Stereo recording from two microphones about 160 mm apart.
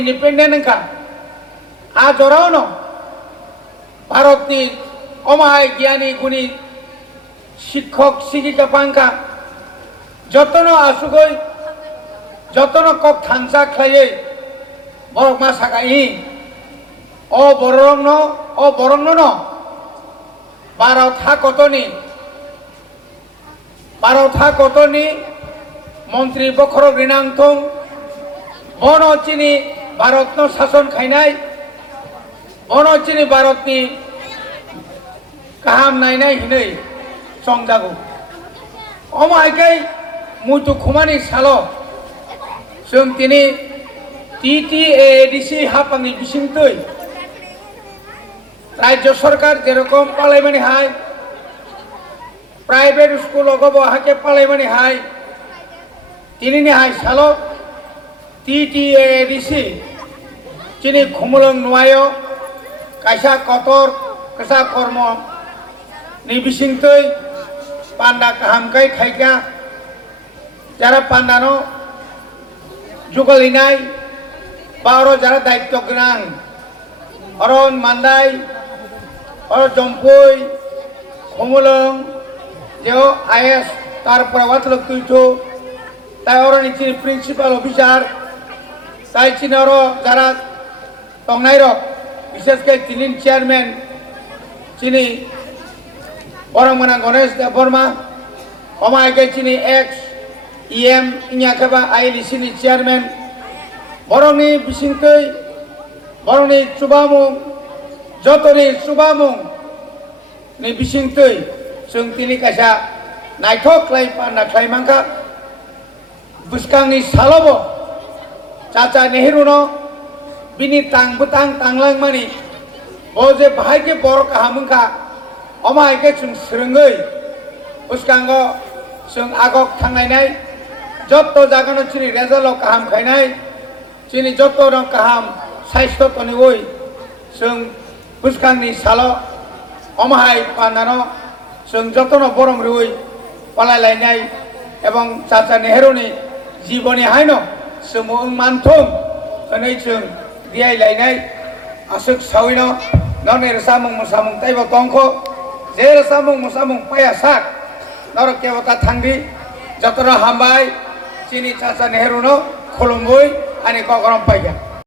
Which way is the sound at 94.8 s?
30° right (ahead or behind).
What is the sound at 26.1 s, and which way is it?
A man's voice, 30° right (ahead or behind).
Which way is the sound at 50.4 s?
30° right (ahead or behind).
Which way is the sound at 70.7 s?
30° right (ahead or behind).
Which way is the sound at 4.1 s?
30° right (ahead or behind).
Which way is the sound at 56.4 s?
30° right (ahead or behind).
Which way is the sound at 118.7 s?
30° right (ahead or behind).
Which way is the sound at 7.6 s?
30° right (ahead or behind).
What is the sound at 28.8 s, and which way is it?
A man's voice, 30° right (ahead or behind).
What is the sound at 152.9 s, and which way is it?
Music, 25° right (ahead or behind).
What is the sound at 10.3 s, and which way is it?
A man's voice, 30° right (ahead or behind).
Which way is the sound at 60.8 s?
30° right (ahead or behind).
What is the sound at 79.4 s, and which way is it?
A man's voice, 30° right (ahead or behind).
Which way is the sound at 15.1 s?
30° right (ahead or behind).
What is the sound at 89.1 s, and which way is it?
A man's voice, 30° right (ahead or behind).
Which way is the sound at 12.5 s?
30° right (ahead or behind).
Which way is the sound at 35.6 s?
30° right (ahead or behind).